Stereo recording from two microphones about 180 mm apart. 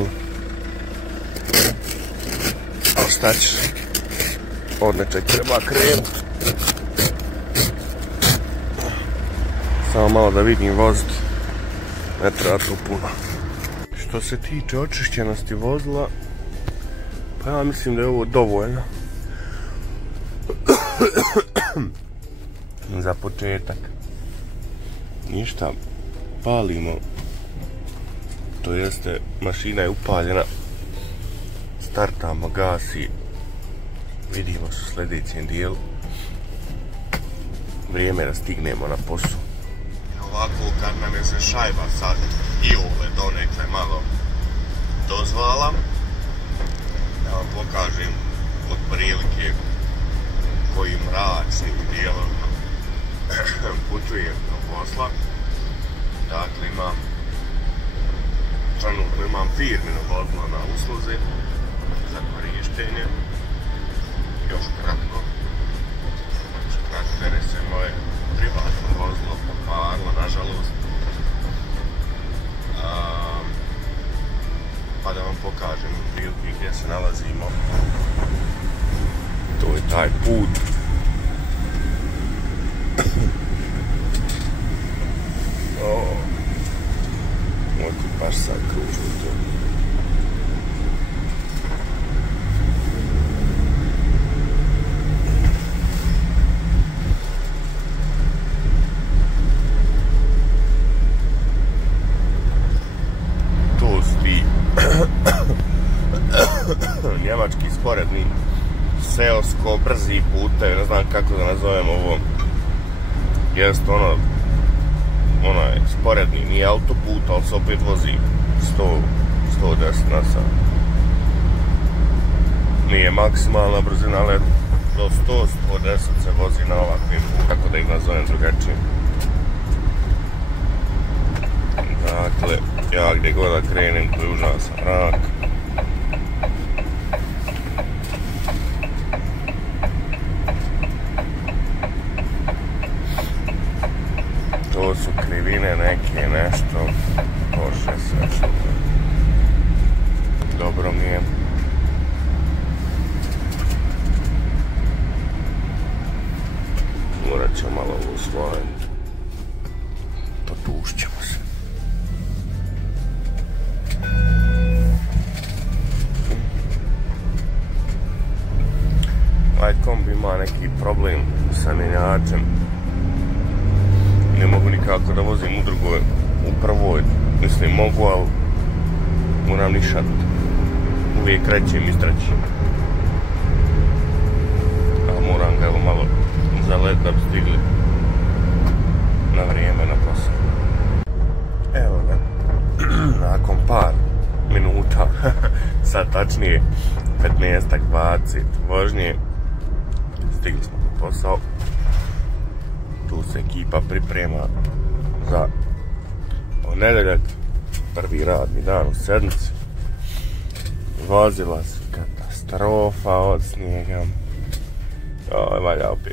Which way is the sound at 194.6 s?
15° right (ahead or behind).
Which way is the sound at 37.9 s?
25° right (ahead or behind).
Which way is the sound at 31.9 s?
15° right (ahead or behind).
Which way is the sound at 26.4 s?
45° right (ahead or behind).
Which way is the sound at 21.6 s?
20° right (ahead or behind).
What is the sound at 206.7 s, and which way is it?
Speech, 25° right (ahead or behind).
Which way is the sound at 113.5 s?
25° right (ahead or behind).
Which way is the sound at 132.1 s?
25° right (ahead or behind).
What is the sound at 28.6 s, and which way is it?
Speech, 45° right (ahead or behind).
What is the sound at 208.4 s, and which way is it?
Speech, 25° right (ahead or behind).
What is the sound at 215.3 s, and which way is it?
Speech, 30° right (ahead or behind).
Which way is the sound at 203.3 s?
25° right (ahead or behind).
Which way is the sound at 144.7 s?
20° right (ahead or behind).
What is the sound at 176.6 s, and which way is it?
Speech, 20° right (ahead or behind).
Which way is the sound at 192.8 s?
15° right (ahead or behind).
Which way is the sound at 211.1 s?
25° right (ahead or behind).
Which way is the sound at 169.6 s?
15° right (ahead or behind).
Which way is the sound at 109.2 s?
25° right (ahead or behind).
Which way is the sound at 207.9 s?
40° right (ahead or behind).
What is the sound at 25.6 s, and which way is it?
Speech, 35° right (ahead or behind).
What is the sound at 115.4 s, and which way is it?
Speech, 30° right (ahead or behind).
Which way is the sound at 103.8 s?
20° right (ahead or behind).